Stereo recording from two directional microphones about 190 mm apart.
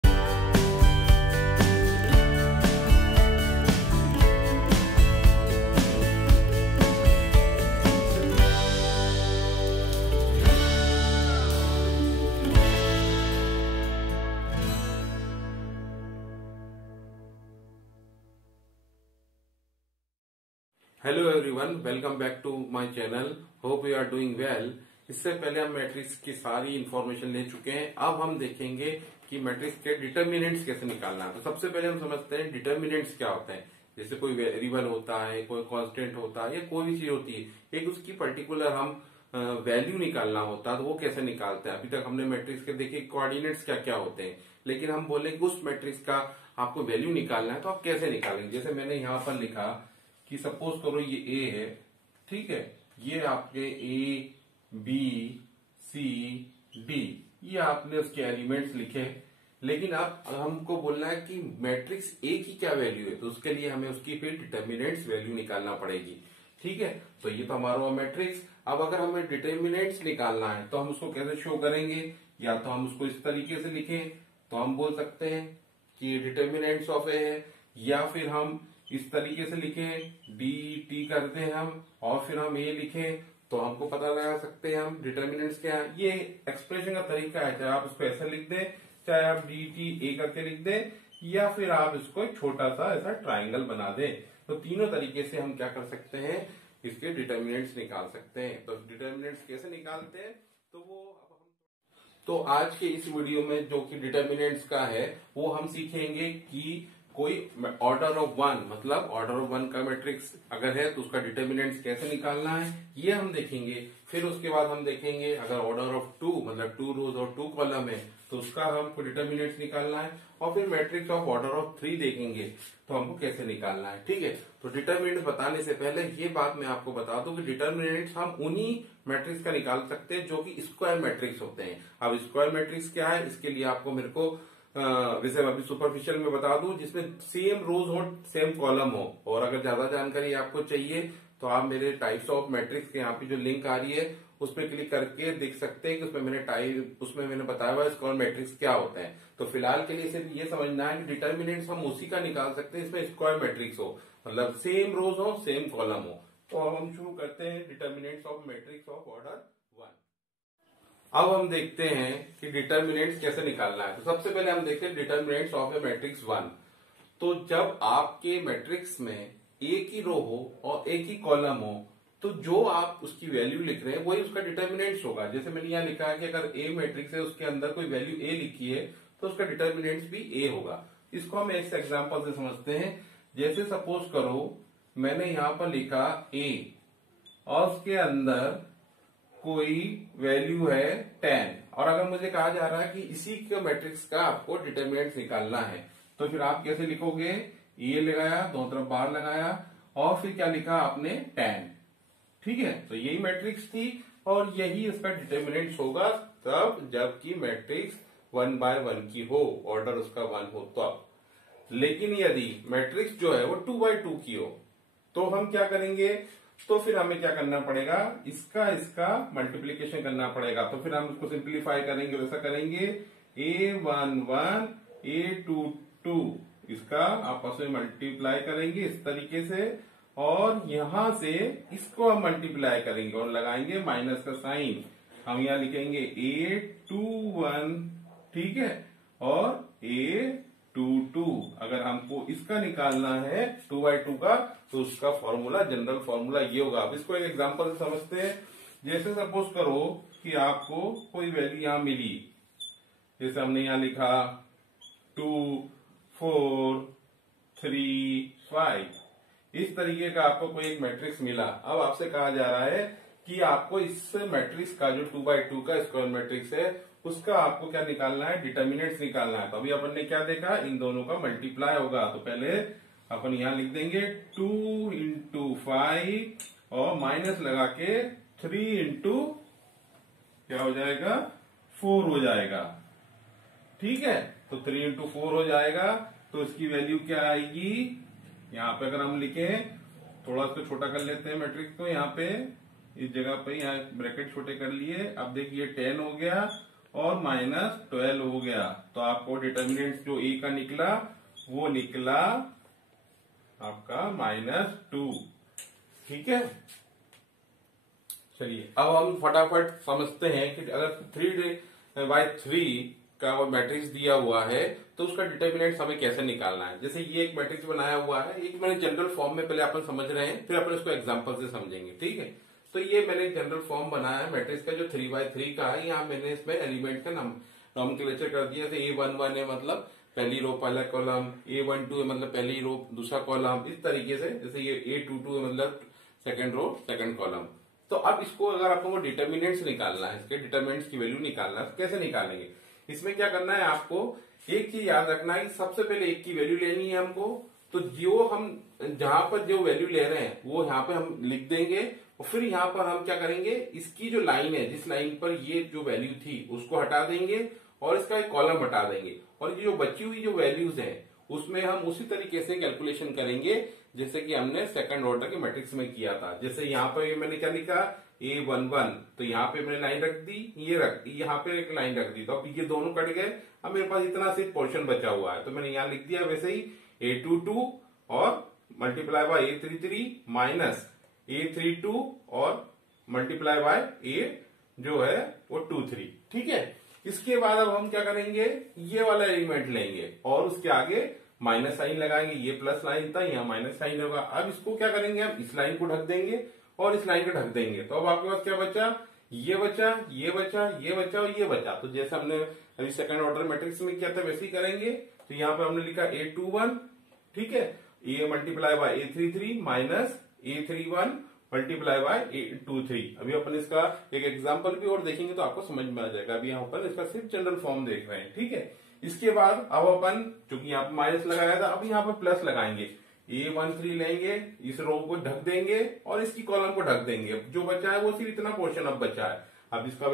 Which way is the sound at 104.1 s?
25° left (ahead or behind).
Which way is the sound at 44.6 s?
10° left (ahead or behind).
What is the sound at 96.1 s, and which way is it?
A man's voice, 15° left (ahead or behind).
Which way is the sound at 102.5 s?
20° left (ahead or behind).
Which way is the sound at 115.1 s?
20° left (ahead or behind).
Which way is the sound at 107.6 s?
10° left (ahead or behind).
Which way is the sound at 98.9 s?
15° left (ahead or behind).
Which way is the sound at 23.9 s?
10° left (ahead or behind).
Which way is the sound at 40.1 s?
10° left (ahead or behind).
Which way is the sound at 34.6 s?
10° left (ahead or behind).